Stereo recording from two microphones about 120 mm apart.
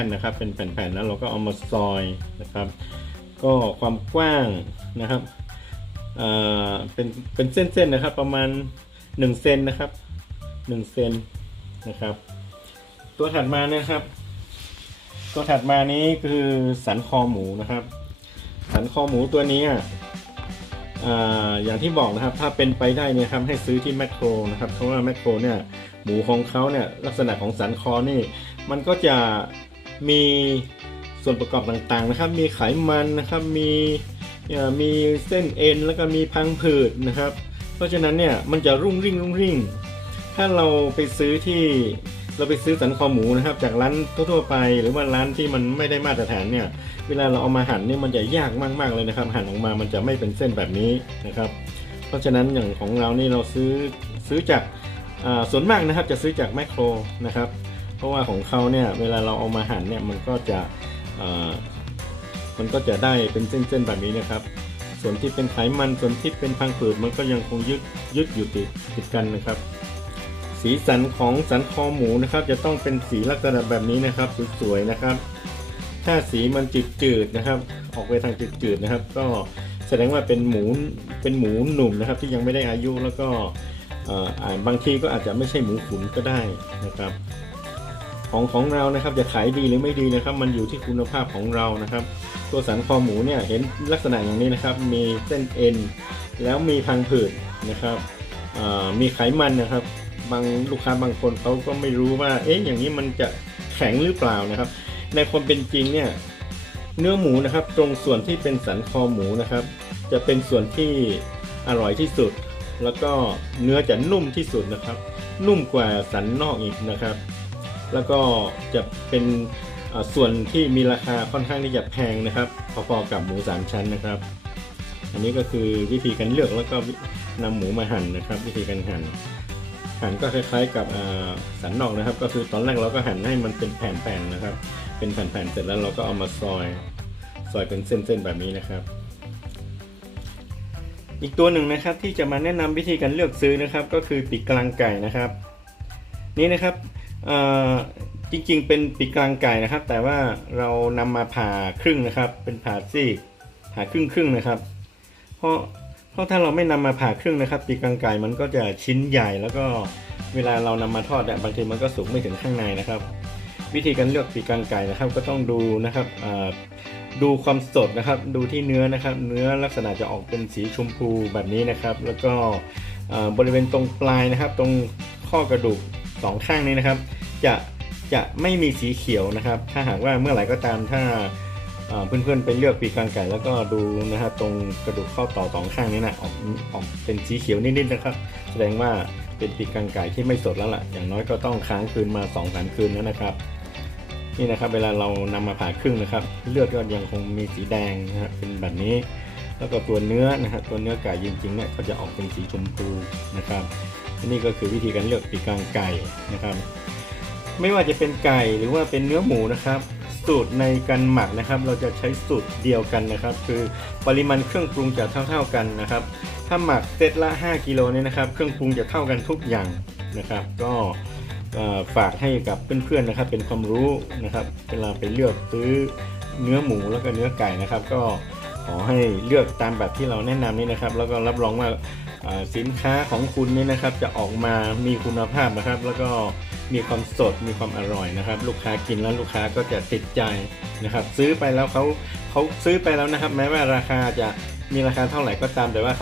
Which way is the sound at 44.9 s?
25° left (ahead or behind).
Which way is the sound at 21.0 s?
30° left (ahead or behind).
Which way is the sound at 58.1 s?
15° left (ahead or behind).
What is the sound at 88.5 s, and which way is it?
Speech, 25° left (ahead or behind).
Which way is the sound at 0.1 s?
15° left (ahead or behind).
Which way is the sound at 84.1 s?
25° left (ahead or behind).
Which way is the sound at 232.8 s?
5° left (ahead or behind).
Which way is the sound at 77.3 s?
25° left (ahead or behind).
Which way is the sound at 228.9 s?
15° left (ahead or behind).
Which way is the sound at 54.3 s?
15° left (ahead or behind).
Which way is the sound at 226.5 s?
Centre (ahead or behind).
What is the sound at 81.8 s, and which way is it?
Speech, 25° left (ahead or behind).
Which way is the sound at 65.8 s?
25° left (ahead or behind).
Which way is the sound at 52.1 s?
25° left (ahead or behind).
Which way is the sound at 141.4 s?
5° left (ahead or behind).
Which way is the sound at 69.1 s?
25° left (ahead or behind).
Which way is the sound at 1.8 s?
25° left (ahead or behind).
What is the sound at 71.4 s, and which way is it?
Speech, 20° left (ahead or behind).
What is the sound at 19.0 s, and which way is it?
Speech, 30° left (ahead or behind).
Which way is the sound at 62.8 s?
20° left (ahead or behind).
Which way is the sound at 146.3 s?
15° left (ahead or behind).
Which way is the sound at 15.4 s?
15° left (ahead or behind).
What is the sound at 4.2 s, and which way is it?
Speech, 20° left (ahead or behind).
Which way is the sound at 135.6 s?
15° left (ahead or behind).